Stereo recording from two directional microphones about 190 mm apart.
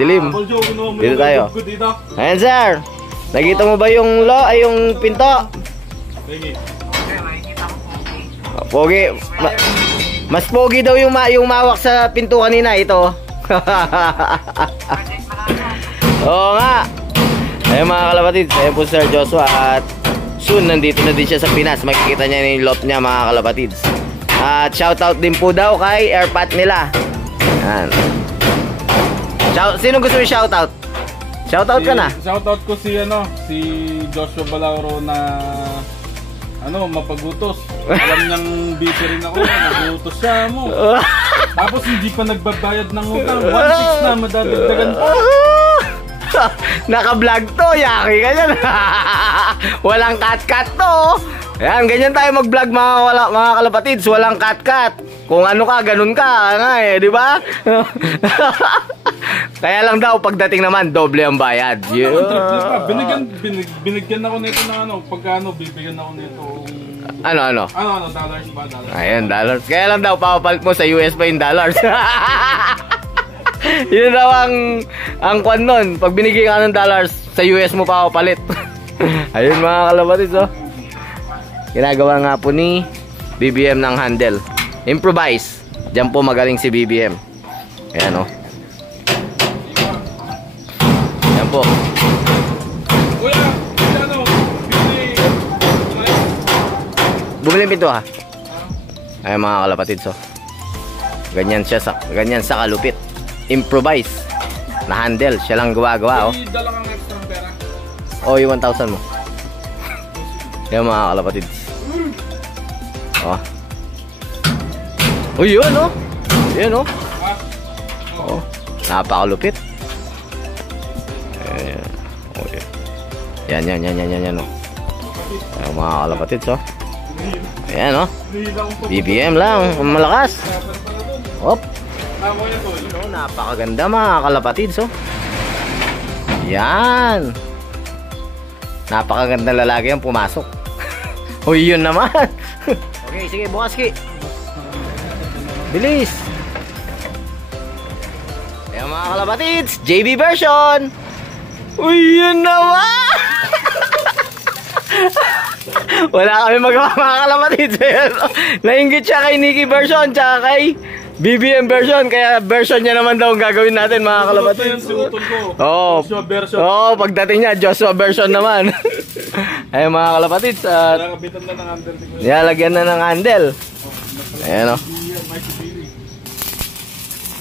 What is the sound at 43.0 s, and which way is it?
Speech, centre (ahead or behind).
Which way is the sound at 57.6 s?
15° left (ahead or behind).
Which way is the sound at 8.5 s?
Centre (ahead or behind).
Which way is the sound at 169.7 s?
Centre (ahead or behind).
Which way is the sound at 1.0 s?
Centre (ahead or behind).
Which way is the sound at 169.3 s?
10° right (ahead or behind).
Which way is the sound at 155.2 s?
15° left (ahead or behind).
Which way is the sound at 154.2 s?
20° left (ahead or behind).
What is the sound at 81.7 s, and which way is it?
Speech, 20° right (ahead or behind).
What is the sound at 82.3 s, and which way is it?
Speech, centre (ahead or behind).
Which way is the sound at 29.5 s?
5° left (ahead or behind).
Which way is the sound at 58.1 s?
Centre (ahead or behind).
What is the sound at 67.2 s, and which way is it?
Speech, 5° left (ahead or behind).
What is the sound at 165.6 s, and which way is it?
Speech, 20° right (ahead or behind).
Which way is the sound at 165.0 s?
5° right (ahead or behind).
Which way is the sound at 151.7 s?
Centre (ahead or behind).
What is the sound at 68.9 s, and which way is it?
Speech, 5° left (ahead or behind).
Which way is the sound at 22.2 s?
Centre (ahead or behind).